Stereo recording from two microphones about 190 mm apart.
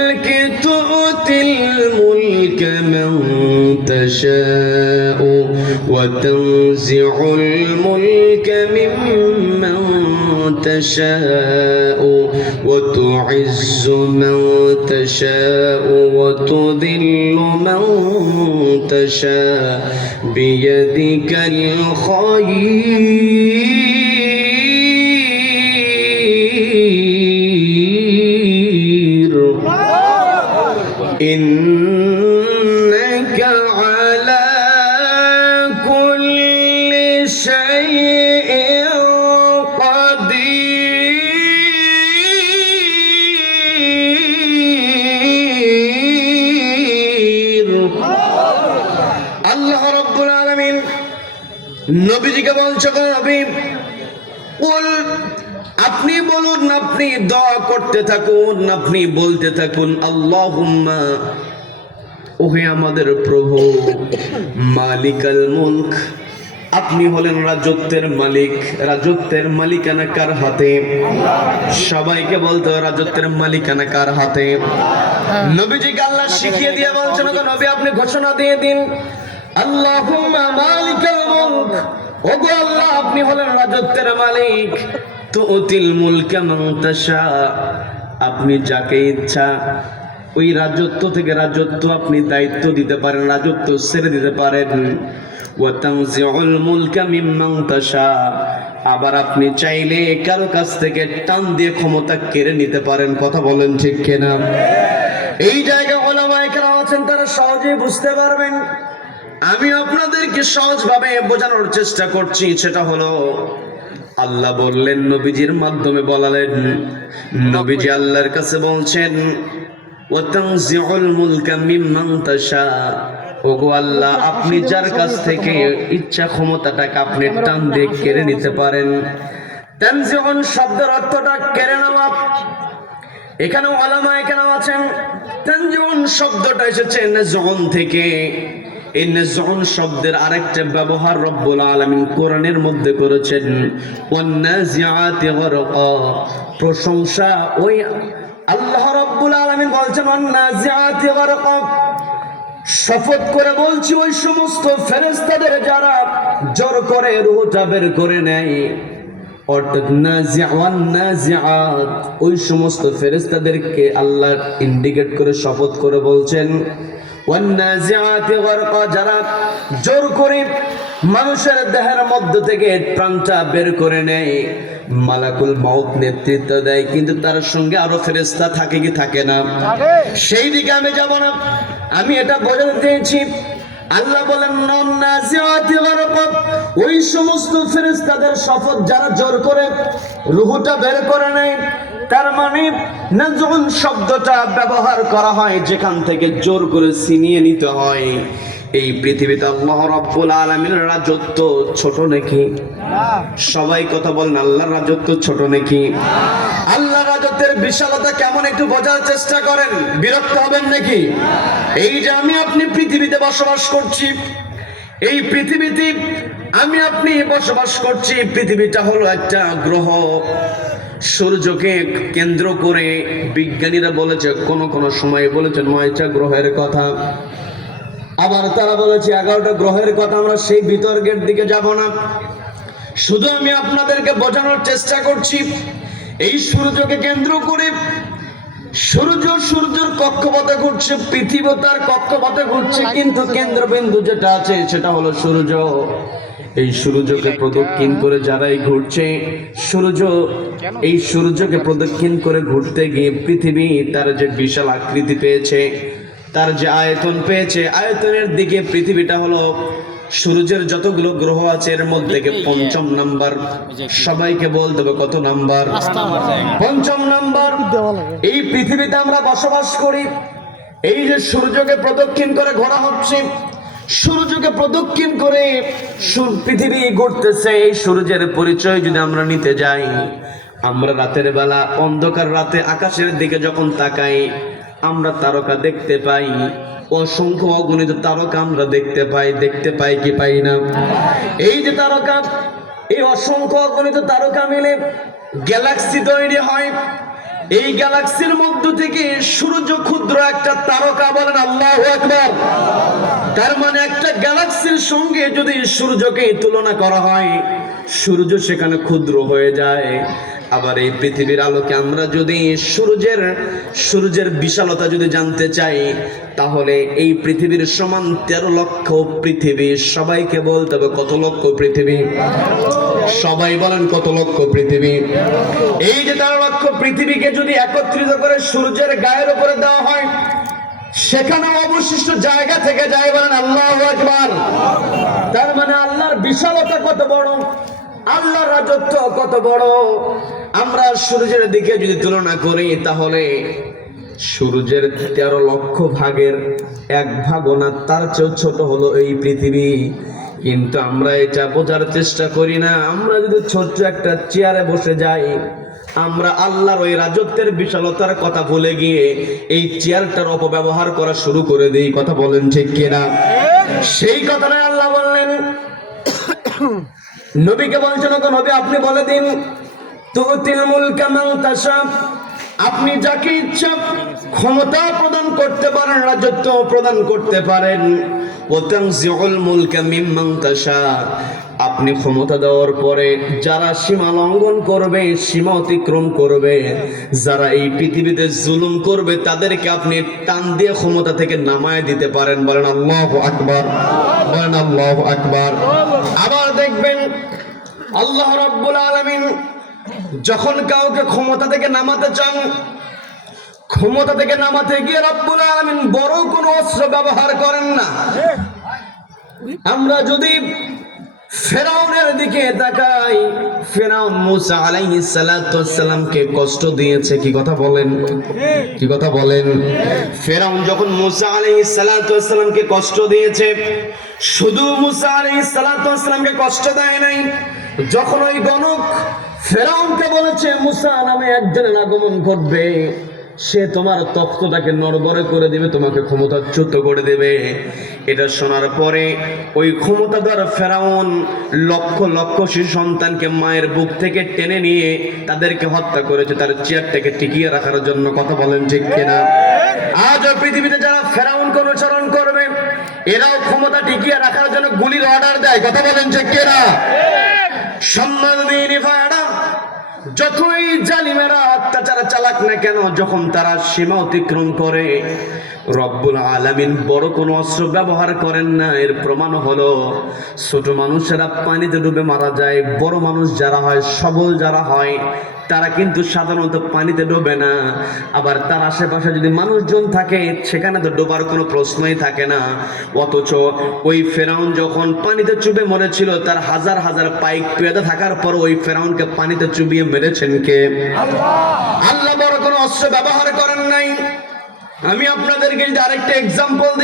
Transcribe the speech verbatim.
تؤتي الملك من تشاء وتنزع الملك ممن تشاء وتعز من تشاء وتذل من تشاء بيدك الخير إنك على كل شيء قدير আল্লাহ রাব্বুল আলামিন নবীজিকে বলছে নবী বল আপনি বলুন আপনি দোয়া করতে থাকুন আপনি বলতে থাকুন আল্লাহুম্মা ওহে আমাদের প্রভু মালিকাল মুলক আপনি হলেন রাজত্বের মালিক রাজত্বের মালিকানা কার হাতে সবাইকে বলতে রাজত্বের মালিকানা কার হাতে নবীজিকে আল্লাহ শিখিয়ে দিয়ে বলছেন নবী আপনি ঘোষণা দিয়ে দিন আল্লাহুম্মা মালিকাল মুলক ওগো আল্লাহ আপনি হলেন রাজত্বের মালিক তুতিল মুলকা মান তাশা আপনি যাকে ইচ্ছা ওই রাজত্ব থেকে রাজত্ব আপনি দায়িত্ব দিতে পারেন রাজত্ব ছেড়ে দিতে পারেন ওয়া তানজিউল মুলকা মিম্মান তাশা আবার আপনি চাইলে কারো কাছ থেকে টান দিয়ে ক্ষমতা কেড়ে নিতে পারেন কথা বলেন ঠিক কিনা এই জায়গায় উলামায়ে কেরাম আছেন তারা সহজেই বুঝতে পারবেন আমি আপনাদেরকে সহজভাবে বোঝানোর চেষ্টা করছি সেটা হলো আল্লাহ বললেন নবীজির মাধ্যমে বলালেন নবীজি আল্লাহর কাছে বলছেন ওয়া তানজিউল মুলকা মিম্মান তাশা ওগো আল্লাহ আপনি যার কাছ থেকে ইচ্ছা ক্ষমতাটাকে আপনি টান দিয়ে কেড়ে নিতে পারেন তানজিউন শব্দের অর্থটা কেড়ে নেওয়া এখানে উলামায়ে কেরাম আছেন তানজিউন শব্দটা এসেছে নাজউন থেকে এই নাজউন শব্দের আরেকটা ব্যবহার রব্বুল আলামিন কোরআনের মধ্যে করেছেন ওয়ান্নাজিআতি গরকা প্রশংসা ওই আল্লাহ রব্বুল আলামিন বলছেন ওয়ান্নাজিআতি গরকা শপথ করে বলছি ওই সমস্ত ফেরেশতাদের যারা জোর করে রূহটা বের করে নেয় অর্থাৎ নাজিআন নাজিআত ওই সমস্ত ফেরেশতাদেরকে আল্লাহ ইন্ডিকেট করে শপথ করে বলছেন ওয়ান্নাজিআতি গরকা যারা জোর করে মানুষের দেহের মধ্য থেকে প্রাণটা বের করে নেয় মালাকুল মাউত নেতৃত্ব দেয় কিন্তু তার সঙ্গে আরো ফেরেশতা থাকে কি থাকে না সেই দিকে আমি যাব না আমি এটা বোঝাতে চেয়েছি আল্লাহ বলেন নাজিআতি গরকা ওই সমস্ত ফেরেশতাদের শপথ যারা জোর করে রূহটা বের করে নেয় তার মানে নাজউন শব্দটা ব্যবহার করা হয় যেখান থেকে জোর করে ছিনিয়ে নিতে হয় এই পৃথিবীতে আল্লাহ রাব্বুল আলামিনের রাজত্ব ছোট নাকি না সবাই কথা বলেন আল্লাহর রাজত্ব ছোট নাকি না আল্লাহর রাজত্বের বিশালতা কেমন একটু বোঝার চেষ্টা করেন বিরক্ত হবেন নাকি না এই যে আমি আপনি পৃথিবীতে বসবাস করছি এই পৃথিবীতে আমি আপনি বসবাস করছি পৃথিবীটা হলো একটা গ্রহ সূর্যকে কেন্দ্র করে বিজ্ঞানীরা বলেছে কোন কোন সময় বলেছেন নয়টা গ্রহের কথা আবার তারা বলেছে এগারোটা গ্রহের কথা আমরা সেই বিতর্কের দিকে যাব না শুধু আমি আপনাদেরকে বোঝানোর চেষ্টা করছি এই সূর্যকে কেন্দ্র করে সূর্য সূর্যের কক্ষপথে ঘুরছে পৃথিবী তার কক্ষপথে ঘুরছে কিন্তু কেন্দ্রবিন্দু যেটা আছে সেটা হলো সূর্য এই সূর্যকে প্রদক্ষিণ করে যারাই ঘুরছে সূর্য এই সূর্যকে প্রদক্ষিণ করে ঘুরতে গিয়ে পৃথিবী তার যে বিশাল আকৃতি পেয়েছে তার যে আয়তন পেয়েছে আয়তনের দিকে পৃথিবীটা হলো সূর্যের যতগুলো গ্রহ আছে এর মধ্যে পঞ্চম নাম্বার সবাইকে বলতে হবে কত নাম্বার? পঞ্চম নাম্বার, এই পৃথিবীতে আমরা বসবাস করি, এই যে সূর্যকে প্রদক্ষিণ করে ঘোরা হচ্ছে, সূর্যকে প্রদক্ষিণ করে পৃথিবী ঘুরতেছে, এই সূর্যের পরিচয় যদি আমরা নিতে যাই, আমরা রাতের বেলা অন্ধকার রাতে আকাশের দিকে যখন তাকাই আমরা তারকা দেখতে পাই, অসংখ্য অগণিত তারকা আমরা দেখতে পাই, দেখতে পাই কি পাই না? এই যে তারকা, এই অসংখ্য অগণিত তারকা মিলে গ্যালাক্সি তৈরি হয়, এই গ্যালাক্সির মধ্য থেকে সূর্য ক্ষুদ্র একটা তারকা, বলেন আল্লাহু আকবার। তার মানে একটা গ্যালাক্সির সঙ্গে যদি সূর্যকে তুলনা করা হয়, সূর্য সেখানে ক্ষুদ্র হয়ে যায়। আবার এই পৃথিবীর আলোকে আমরা যদি সূর্যের সূর্যের বিশালতা যদি জানতে চাই, তাহলে এই পৃথিবীর সমান তেরো লক্ষ পৃথিবী। সবাইকে বলতে হবে কত লক্ষ পৃথিবী? সবাই বলেন কত লক্ষ পৃথিবী? এই যে তেরো লক্ষ পৃথিবীকে যদি একত্রিত করে সূর্যের গায়ের উপরে দেওয়া হয়, সেখানে অবশিষ্ট জায়গা থেকে যায়, বলেন আল্লাহু আকবার। তার মানে আল্লাহর বিশালতা কত বড়, আল্লাহর রাজত্ব কত বড়। আমরা সূর্যের দিকে যদি তুলনা করি, তাহলে সূর্যের তেরো লক্ষ ভাগের এক ভাগও না, তার চেয়ে ছোট হলো এই পৃথিবী। কিন্তু আমরা এটা বোঝার চেষ্টা করি না। আমরা যদি ছোট্ট একটা চেয়ারে বসে যাই, আমরা আল্লাহর ওই রাজত্বের বিশালতার কথা ভুলে গিয়ে এই চেয়ারটার অপব্যবহার করা শুরু করে দিই। কথা বলেন ঠিক কিনা? সেই কথাটাই আল্লাহ বললেন, নবীকে বলছেন, নবী আপনি বলে দিন, তুতিল মুলকা মান তাশা, আপনি যাকে ইচ্ছা ক্ষমতা প্রদান করতে পারেন, রাজত্ব প্রদান করতে পারেন। ওয়া তানজিউল মুলকা মিম্মান তাশা, আপনি ক্ষমতা দেওয়ার পরে যারা সীমা লঙ্ঘন করবে, সীমা অতিক্রম করবে, যারা এই পৃথিবীতে জুলুম করবে, তাদেরকে আপনি টান দিয়ে ক্ষমতা থেকে নামায় দিতে পারেন। বলেন আল্লাহু আকবার, বলেন আল্লাহু আকবার। আবার দেখবেন আল্লাহ রাব্বুল আলামিন যখন কাউকে ক্ষমতা থেকে নামাতে চান, ক্ষমতা থেকে নামাতে গিয়ে রব্বুল আলামিন বড় কোনো অস্ত্র ব্যবহার করেন না। আমরা যদি ফেরাউনের দিকে তাকাই, ফেরাউন মুসা আলাইহিস সালাতু ওয়াস সালামকে কষ্ট দিয়েছে। কি কথা বলেন? কি কথা বলেন? ফেরাউন যখন মুসা আলাইহিস সালাতু ওয়াস সালামকে কষ্ট দিয়েছে, শুধু মুসা আলাইহিস সালাতু ওয়াস সালামকে কষ্ট দেয় নাই, যখন ওই গণক ফেরাউনকে বলেছে মুসা নামে একজনের আগমন ঘটবে, সে তোমার তখ্তটাকে নড়বড়ে করে দিবে, তোমাকে ক্ষমতাচ্যুত করে দেবে, এটা শোনার পরে ওই ক্ষমতাধর ফেরাউন লক্ষ লক্ষ শিশু সন্তানকে মায়ের বুক থেকে টেনে নিয়ে তাদেরকে হত্যা করেছে তার চেয়ারটাকে টিকিয়ে রাখার জন্য। কথা বলেন ঠিক কিনা? আজ পৃথিবীতে যারা ফেরাউনকে অনুসরণ করবে, এরাও ক্ষমতা টিকিয়ে রাখার জন্য গুলির অর্ডার দেয়। কথা বলেন ঠিক কিনা? সম্মান দিনী ফায়দা, যতই জালিমেরা অত্যাচার চালাক না কেন, যখন তারা সীমা অতিক্রম করে, রব্বুল আলামিন বড় কোনো অস্ত্র ব্যবহার করেন না। এর প্রমাণ হলো ছোট মানুষেরা পানিতে ডুবে মারা যায়, বড় মানুষ যারা হয়, সবল যারা হয়, তারা কিন্তু সাধারণত পানিতে ডোবে না। আবার তার আশেপাশে যদি মানুষজন থাকে, সেখানে তো ডোবার কোনো প্রশ্নই থাকে না। অথচ ওই ফেরাউন যখন পানিতে চুবে মরেছিল, তার হাজার হাজার পাইক পেঁদে থাকার পর ওই ফেরাউনকে পানিতে চুবিয়ে মেরেছেন কে? আল্লাহ। আল্লাহ বড় কোনো অস্ত্র ব্যবহার করেন নাই। আমি আপনাদেরকে যদি আরেকটা এক্সাম্পল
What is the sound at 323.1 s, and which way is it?
A man's voice, 50° right (ahead or behind).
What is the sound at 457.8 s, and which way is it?
A man's voice, 50° right (ahead or behind).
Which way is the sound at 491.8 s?
50° right (ahead or behind).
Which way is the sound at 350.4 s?
50° right (ahead or behind).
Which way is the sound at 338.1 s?
45° right (ahead or behind).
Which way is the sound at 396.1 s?
50° right (ahead or behind).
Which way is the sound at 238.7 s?
55° right (ahead or behind).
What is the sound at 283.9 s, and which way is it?
A man's voice, 50° right (ahead or behind).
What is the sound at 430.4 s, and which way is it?
A man's voice, 55° right (ahead or behind).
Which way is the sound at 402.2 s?
55° right (ahead or behind).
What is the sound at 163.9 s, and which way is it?
A man's voice, 45° right (ahead or behind).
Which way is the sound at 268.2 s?
50° right (ahead or behind).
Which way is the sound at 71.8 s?
45° right (ahead or behind).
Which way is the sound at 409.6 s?
55° right (ahead or behind).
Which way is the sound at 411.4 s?
55° right (ahead or behind).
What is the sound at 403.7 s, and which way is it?
A man's voice, 55° right (ahead or behind).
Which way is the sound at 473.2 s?
50° right (ahead or behind).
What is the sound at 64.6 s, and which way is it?
A man's voice, 55° right (ahead or behind).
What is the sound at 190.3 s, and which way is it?
A man's voice, 25° right (ahead or behind).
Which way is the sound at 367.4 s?
50° right (ahead or behind).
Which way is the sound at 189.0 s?
50° right (ahead or behind).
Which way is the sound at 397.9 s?
55° right (ahead or behind).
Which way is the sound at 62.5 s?
55° right (ahead or behind).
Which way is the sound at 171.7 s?
45° right (ahead or behind).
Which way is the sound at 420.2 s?
45° right (ahead or behind).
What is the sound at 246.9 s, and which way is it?
A man's voice, 30° right (ahead or behind).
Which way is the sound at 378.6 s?
50° right (ahead or behind).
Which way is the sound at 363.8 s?
50° right (ahead or behind).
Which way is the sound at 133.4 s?
50° right (ahead or behind).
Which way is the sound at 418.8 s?
55° right (ahead or behind).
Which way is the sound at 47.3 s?
55° right (ahead or behind).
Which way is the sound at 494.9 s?
50° right (ahead or behind).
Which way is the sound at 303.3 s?
55° right (ahead or behind).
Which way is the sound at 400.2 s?
55° right (ahead or behind).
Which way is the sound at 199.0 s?
55° right (ahead or behind).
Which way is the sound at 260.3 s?
55° right (ahead or behind).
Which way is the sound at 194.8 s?
20° right (ahead or behind).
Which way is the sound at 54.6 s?
55° right (ahead or behind).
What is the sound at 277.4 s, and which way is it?
A man's voice, centre (ahead or behind).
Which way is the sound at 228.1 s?
55° right (ahead or behind).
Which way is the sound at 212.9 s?
55° right (ahead or behind).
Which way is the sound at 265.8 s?
25° right (ahead or behind).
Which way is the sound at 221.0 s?
55° right (ahead or behind).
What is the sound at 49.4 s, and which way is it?
A man's voice, 55° right (ahead or behind).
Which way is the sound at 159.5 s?
45° right (ahead or behind).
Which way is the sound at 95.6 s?
55° right (ahead or behind).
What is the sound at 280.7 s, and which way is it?
A man's voice, 40° right (ahead or behind).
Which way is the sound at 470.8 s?
50° right (ahead or behind).